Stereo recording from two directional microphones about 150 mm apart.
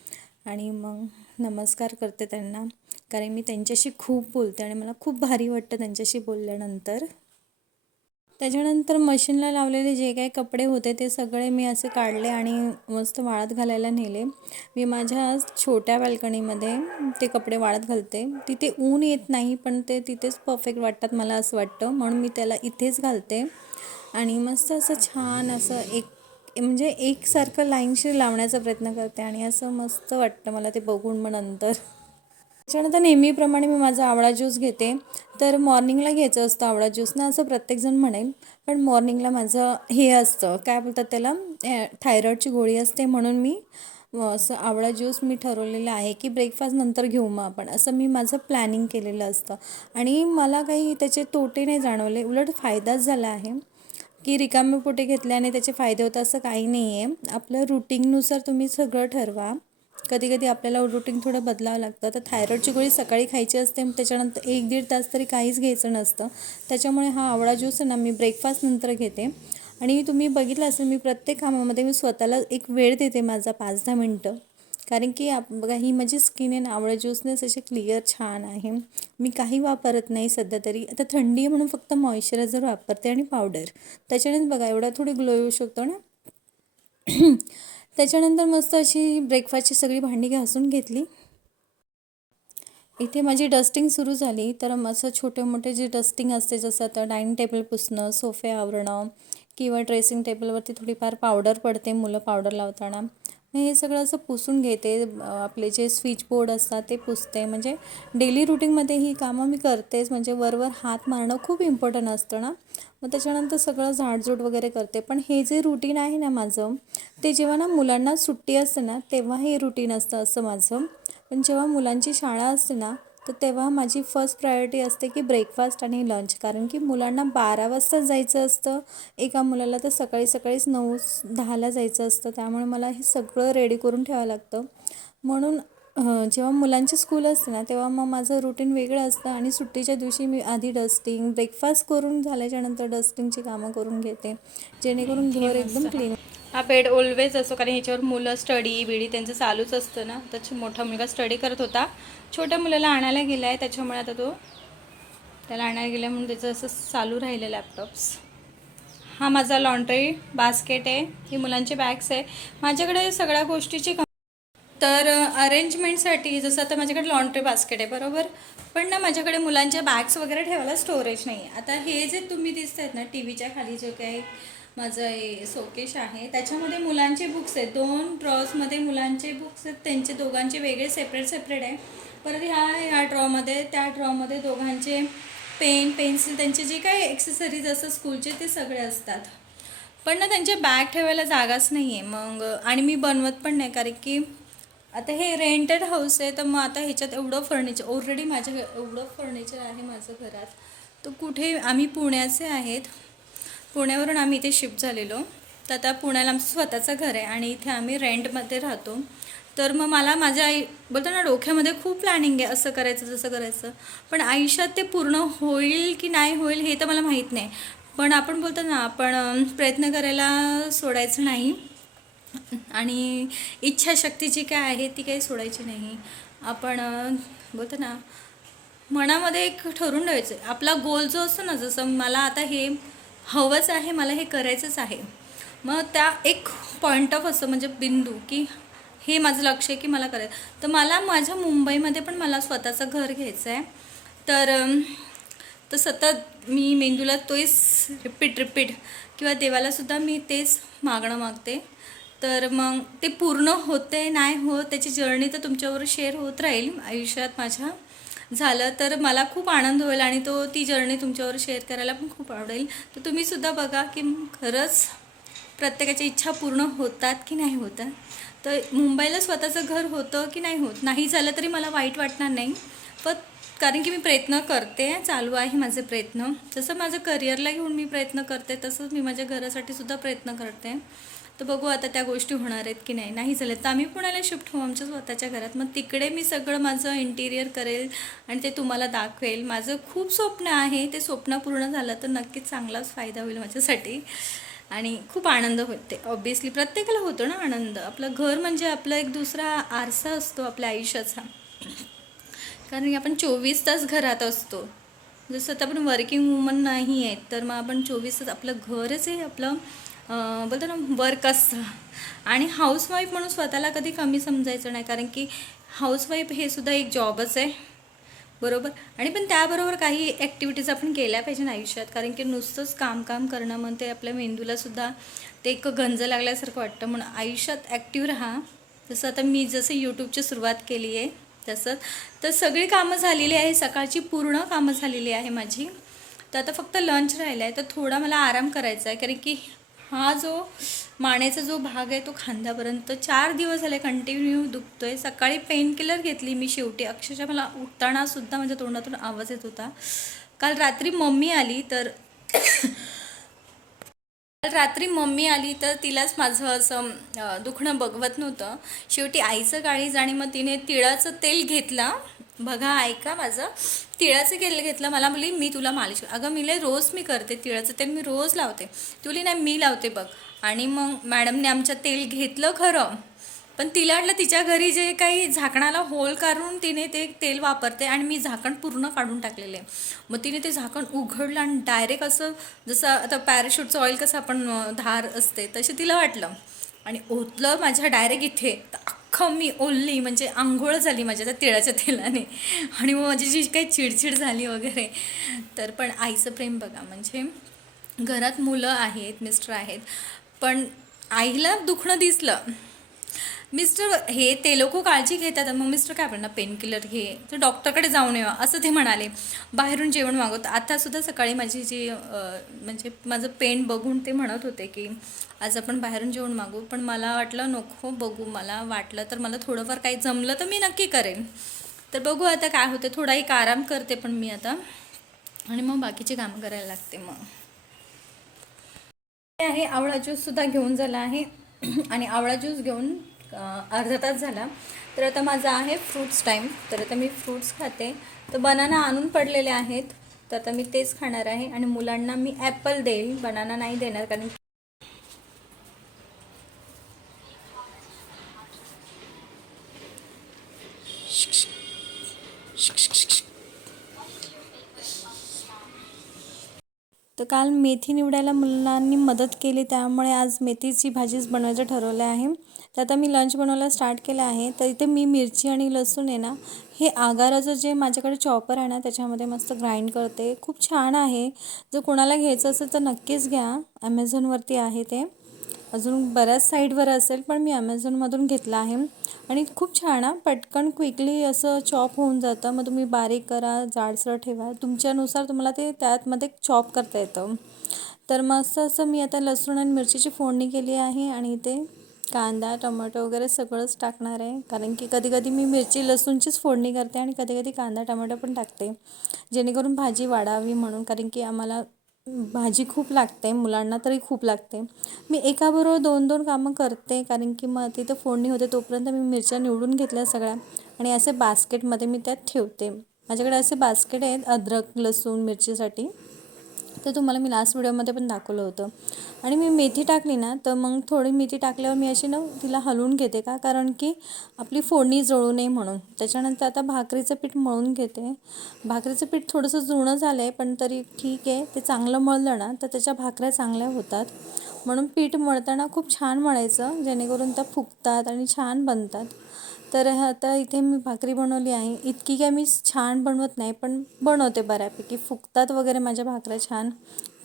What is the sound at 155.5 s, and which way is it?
A woman's voice, centre (ahead or behind).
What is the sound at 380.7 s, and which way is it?
A woman's voice, 5° right (ahead or behind).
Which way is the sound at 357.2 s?
5° left (ahead or behind).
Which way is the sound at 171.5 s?
55° right (ahead or behind).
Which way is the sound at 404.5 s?
Centre (ahead or behind).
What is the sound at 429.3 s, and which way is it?
Speech, 5° right (ahead or behind).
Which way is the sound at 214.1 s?
Centre (ahead or behind).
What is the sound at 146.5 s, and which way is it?
A woman's voice, 5° left (ahead or behind).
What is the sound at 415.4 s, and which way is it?
A woman's voice, 5° right (ahead or behind).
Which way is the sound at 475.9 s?
45° right (ahead or behind).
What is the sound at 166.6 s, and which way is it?
A woman's voice, centre (ahead or behind).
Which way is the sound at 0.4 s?
50° right (ahead or behind).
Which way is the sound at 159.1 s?
5° left (ahead or behind).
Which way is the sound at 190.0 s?
5° right (ahead or behind).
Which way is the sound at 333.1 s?
Centre (ahead or behind).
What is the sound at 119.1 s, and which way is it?
A woman's voice, 35° right (ahead or behind).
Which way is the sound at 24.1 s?
45° right (ahead or behind).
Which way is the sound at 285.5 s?
5° left (ahead or behind).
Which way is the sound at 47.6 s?
45° right (ahead or behind).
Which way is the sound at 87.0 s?
35° right (ahead or behind).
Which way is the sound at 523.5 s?
30° right (ahead or behind).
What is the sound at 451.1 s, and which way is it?
Cricket, 5° right (ahead or behind).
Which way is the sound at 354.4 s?
5° left (ahead or behind).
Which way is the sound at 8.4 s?
45° right (ahead or behind).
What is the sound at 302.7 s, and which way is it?
A woman's voice, centre (ahead or behind).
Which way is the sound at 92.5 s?
40° right (ahead or behind).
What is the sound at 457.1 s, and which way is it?
A woman's voice, 45° right (ahead or behind).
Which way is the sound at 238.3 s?
Centre (ahead or behind).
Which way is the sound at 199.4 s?
65° right (ahead or behind).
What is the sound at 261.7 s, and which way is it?
A woman's voice, 5° right (ahead or behind).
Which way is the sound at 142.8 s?
35° right (ahead or behind).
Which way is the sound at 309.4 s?
Centre (ahead or behind).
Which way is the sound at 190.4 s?
Centre (ahead or behind).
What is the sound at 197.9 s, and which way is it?
A woman's voice, 30° right (ahead or behind).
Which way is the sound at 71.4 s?
45° right (ahead or behind).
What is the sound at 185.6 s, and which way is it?
A woman's voice, 45° right (ahead or behind).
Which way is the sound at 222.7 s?
Centre (ahead or behind).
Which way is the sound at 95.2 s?
35° right (ahead or behind).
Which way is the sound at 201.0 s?
Centre (ahead or behind).